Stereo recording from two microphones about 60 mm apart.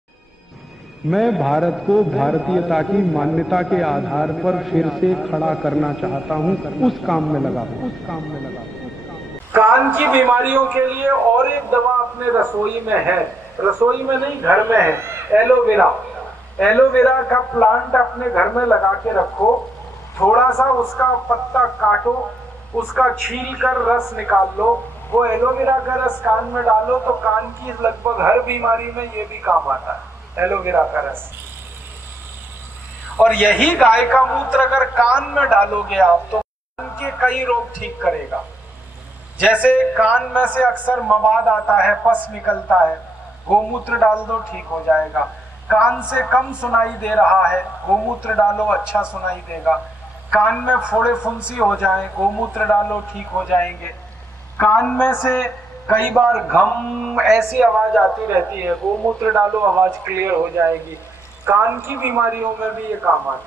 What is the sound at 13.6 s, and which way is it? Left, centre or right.
Speech, right.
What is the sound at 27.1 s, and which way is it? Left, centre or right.
A man's voice, right.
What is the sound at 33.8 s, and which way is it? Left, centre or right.
A man's voice, centre.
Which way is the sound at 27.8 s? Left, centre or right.
Right.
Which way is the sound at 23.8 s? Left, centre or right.
Centre.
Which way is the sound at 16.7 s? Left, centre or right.
Left.